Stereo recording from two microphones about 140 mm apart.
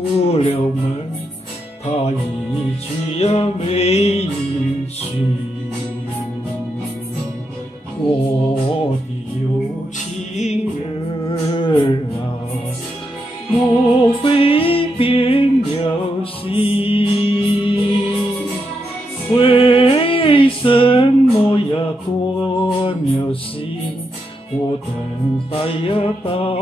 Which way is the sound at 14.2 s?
40° left (ahead or behind).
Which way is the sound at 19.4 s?
40° left (ahead or behind).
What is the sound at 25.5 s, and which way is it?
Music, 40° left (ahead or behind).